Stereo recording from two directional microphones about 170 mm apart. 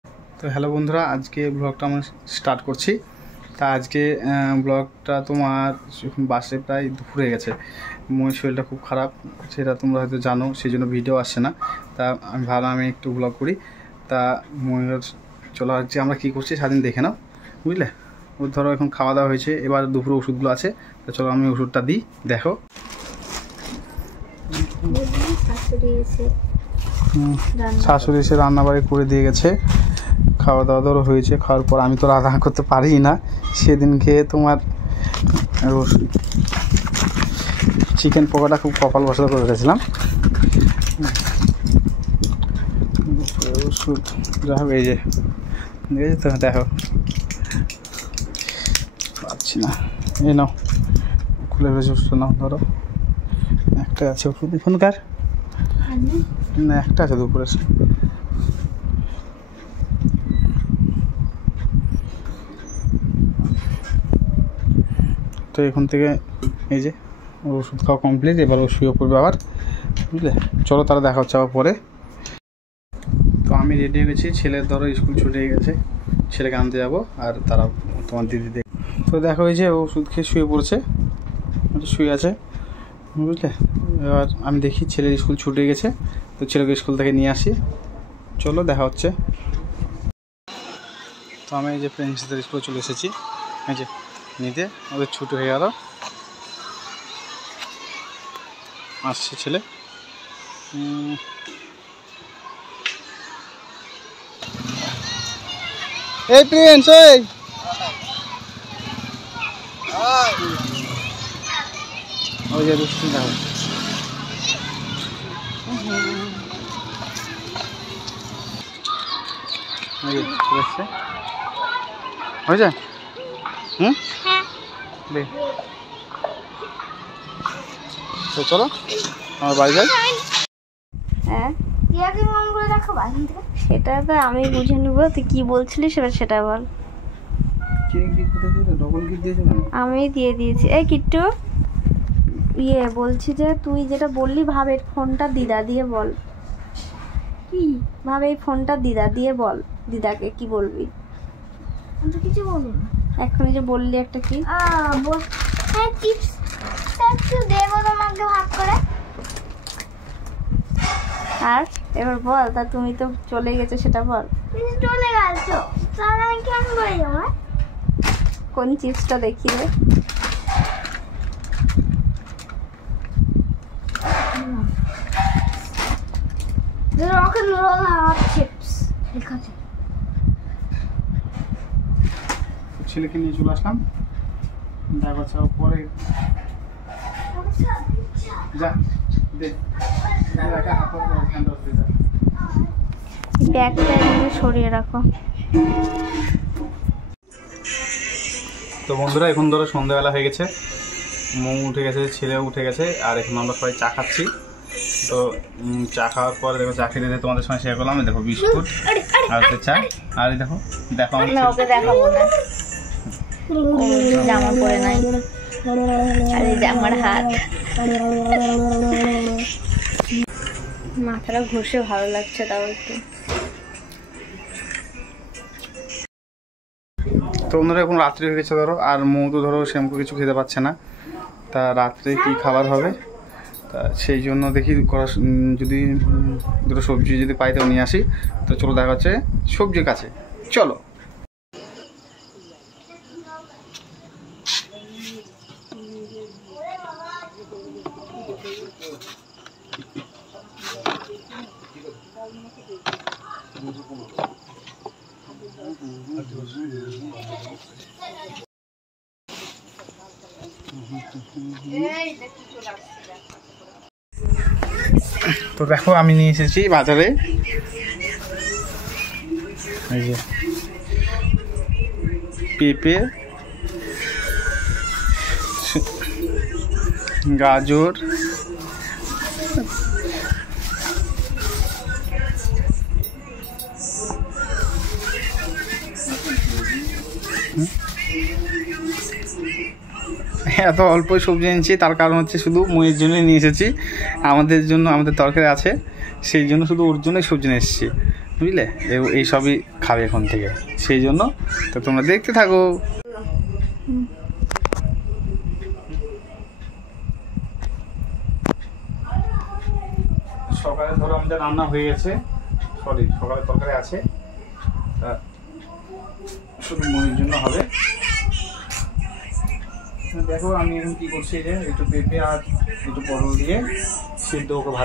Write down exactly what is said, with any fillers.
তো হ্যালো বন্ধুরা, আজকে ব্লগটা আমরা স্টার্ট করছি। তা আজকে ব্লগটা তোমার বাসে প্রায় দুপুর হয়ে গেছে, মনের শরীরটা খুব খারাপ, সেটা তোমরা হয়তো জানো, সেই জন্য ভিডিও আসছে না। তা আমি ভাবলাম আমি একটু ব্লগ করি। তা মনের চলে আসছে, আমরা কী করছি সারাদিন দেখে নাও, বুঝলে। ও ধরো এখন খাওয়া দাওয়া হয়েছে, এবার দুপুরে ওষুধগুলো আছে, তা চলো আমি ওষুধটা দিই, দেখো। শাশুড়ি এসে রান্নাবাড়ি করে দিয়ে গেছে, খাওয়া দাওয়া ধরো হয়েছে। খাওয়ার পর আমি তো রান্না করতে পারি না, সেদিনকে তোমার চিকেন পকোড়া খুব কপাল বসাতে করে রেখেছিলাম। ওষুধ যা হবে, এই যে দেখেছি তো, দেখো পাচ্ছি না, এই নাও খুলে ফেলেছি ওষুধ, নাও ধরো। একটা আছে ওষুধ এখনকার, না একটা আছে দুপুরে। তো এখান থেকে এই যে ওষুধ খাওয়া কমপ্লিট, এবার ও শুয়ে পড়বে আবার, বুঝলে। চলো তারা দেখা হচ্ছে আবার পরে। তো আমি রেডি হয়ে গেছি, ছেলের ধরো স্কুল ছুটে গেছে, ছেলেকে আনতে যাবো, আর তারা তোমার দিদি দেখ। তো দেখো এই যে ওষুধ খেয়ে শুয়ে পড়েছে, শুয়ে আছে, বুঝলে। এবার আমি দেখি ছেলের স্কুল ছুটে গেছে, তো ছেলেকে স্কুল থেকে নিয়ে আসি, চলো দেখা হচ্ছে। তো আমি এই যে প্রিন্সিদের স্কুলে চলে এসেছি, এই যে নিতে, ওদের ছুটি হয়ে গেল, আসছে ছেলে। এই প্রিন্স, এই ওই যে দুষ্টু দেখো, হয়ে যায়। হুম দেখ, তো চলো আমার বাড়ি যাই। হ্যাঁ সেটা তো আমি বুঝে নেবো, তুই কি বলছিলিস এবার সেটা বল। আমি দিয়ে দিয়েছি। এই কিট্টু, ইয়ে বলছি যে তুই যেটা বললি ভাবের ফোনটা দিদা দিয়ে বল। কি ভাবে এই ফোনটা দিদা দিয়ে বল, দিদাকে কি বলবি? কিছু বলবো না, এখন যে বললি একটা কি দেবো তোমাকে ভাগ করে। আর এবার বল, তা তুমি তো চলে গেছো সেটা বল। চলে গেছো তাহলে আমি কেমন করে যাবো? কোন চিপসটা দেখিয়ে The rock and roll hard chips. लिखा है। ছেলে কে নিয়ে চলে আসলাম। দেখো চাও পরে। যা দে। দেখা হাত পরে হ্যান্ড অফ দে। ব্যাগটা এখানে সরিয়ে রাখো। তো বন্ধুরা এখন ধরো সন্ধ্যাবেলা হয়ে গেছে, মৌ উঠে গেছে, ছেলেও উঠে গেছে, আর এখন আমরা সবাই চা খাচ্ছি। তো চা খাওয়ার পরে দেখো চা খেতে দেখে তোমাদের সঙ্গে শেয়ার করলাম। দেখো বিস্কুট আর চা, আর দেখো দেখো আমি ওকে দেখাবো না, জামা পরে নাই, আর এই জামার হাত মাথাটা ঘষে ভালো লাগছে তাও একটু। তো বন্ধুরা এখন রাত্রি হয়ে গেছে ধরো, আর মৌ তো ধরো শ্যাম্পু কিছু খেতে পাচ্ছে না, তা রাত্রে কি খাবার হবে তা সেই জন্য দেখি করা, যদি দুটো সবজি যদি পাই তো নিয়ে আসি। তো চলো দেখা হচ্ছে সবজির কাছে, চলো। তো দেখো আমি নিয়ে এসেছি বাজারে এই যে পেঁপে, গাজর, এত অল্প সবজি এনেছি, তার কারণ হচ্ছে শুধু মুয়ের জন্য নিয়ে এসেছি, আমাদের জন্য আমাদের তরকারি আছে সেই জন্য শুধু ওর জন্যই সবজি নিয়ে এসেছি, বুঝলে, এই সবই খাবে এখন থেকে, সেই জন্য। তো তোমরা দেখতে থাকো। সকালে ধরো আমাদের রান্না হয়ে গেছে, সরি সকালে তরকারি আছে, তা শুধু মুয়ের জন্য হবে। দেখো আমি এখন কি করছি, যে একটু পেঁপে আর একটু পটল দিয়ে সিদ্ধ ওকে ভাত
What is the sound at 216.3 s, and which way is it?
Speech, centre (ahead or behind).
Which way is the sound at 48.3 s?
20° left (ahead or behind).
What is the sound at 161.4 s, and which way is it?
Speech, 10° right (ahead or behind).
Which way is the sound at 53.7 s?
10° right (ahead or behind).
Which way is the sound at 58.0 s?
25° left (ahead or behind).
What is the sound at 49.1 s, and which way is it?
Chewing, 5° left (ahead or behind).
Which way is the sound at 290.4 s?
5° left (ahead or behind).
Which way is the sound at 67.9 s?
55° left (ahead or behind).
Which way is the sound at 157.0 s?
5° left (ahead or behind).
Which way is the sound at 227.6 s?
5° left (ahead or behind).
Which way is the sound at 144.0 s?
15° right (ahead or behind).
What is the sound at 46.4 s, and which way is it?
Speech, 5° left (ahead or behind).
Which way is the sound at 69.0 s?
25° left (ahead or behind).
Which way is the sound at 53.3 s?
15° left (ahead or behind).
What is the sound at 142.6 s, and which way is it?
A woman's voice, centre (ahead or behind).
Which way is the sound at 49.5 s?
30° left (ahead or behind).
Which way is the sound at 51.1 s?
20° left (ahead or behind).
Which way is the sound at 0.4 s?
Centre (ahead or behind).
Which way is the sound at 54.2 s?
25° right (ahead or behind).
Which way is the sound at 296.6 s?
20° left (ahead or behind).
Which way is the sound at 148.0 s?
15° right (ahead or behind).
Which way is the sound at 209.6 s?
10° left (ahead or behind).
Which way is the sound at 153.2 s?
25° right (ahead or behind).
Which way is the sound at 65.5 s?
15° left (ahead or behind).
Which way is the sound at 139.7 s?
5° right (ahead or behind).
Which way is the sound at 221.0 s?
Centre (ahead or behind).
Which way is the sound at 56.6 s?
25° left (ahead or behind).